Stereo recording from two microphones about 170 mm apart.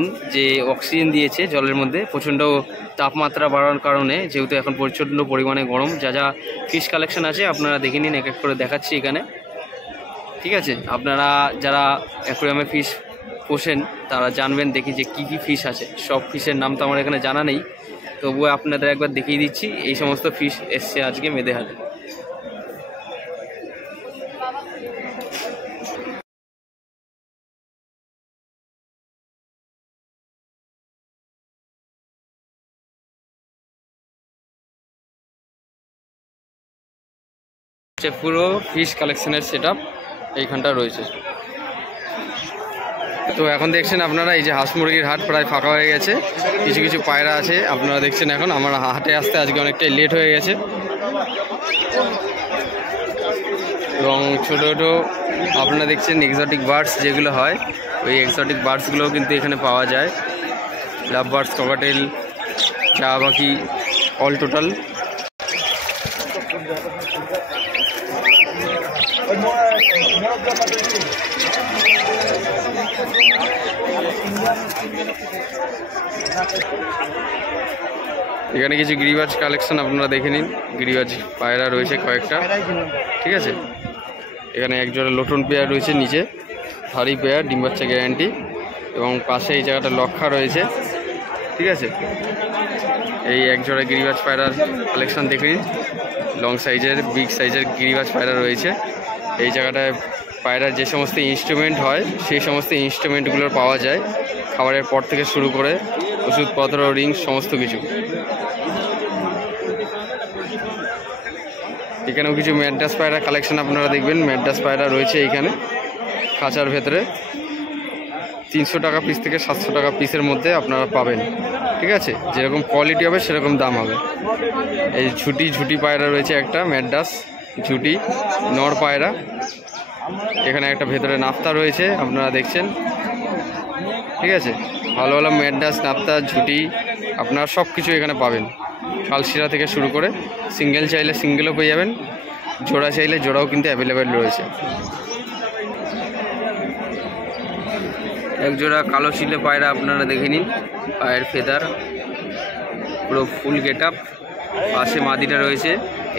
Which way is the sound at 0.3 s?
Centre (ahead or behind).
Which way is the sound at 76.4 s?
15° left (ahead or behind).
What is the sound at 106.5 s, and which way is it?
Speech, 5° right (ahead or behind).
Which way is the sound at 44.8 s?
10° right (ahead or behind).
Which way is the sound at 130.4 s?
10° right (ahead or behind).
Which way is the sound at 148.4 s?
5° right (ahead or behind).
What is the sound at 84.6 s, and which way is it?
A man's voice, 15° right (ahead or behind).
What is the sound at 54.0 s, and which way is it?
Speech, 25° right (ahead or behind).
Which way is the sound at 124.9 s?
10° right (ahead or behind).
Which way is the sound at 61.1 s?
15° right (ahead or behind).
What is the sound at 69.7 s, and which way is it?
Speech, 30° right (ahead or behind).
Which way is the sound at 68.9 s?
20° right (ahead or behind).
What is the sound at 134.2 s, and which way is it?
A man's voice, 5° right (ahead or behind).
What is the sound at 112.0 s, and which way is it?
Speech, 15° right (ahead or behind).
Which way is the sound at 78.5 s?
5° right (ahead or behind).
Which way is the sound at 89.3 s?
10° right (ahead or behind).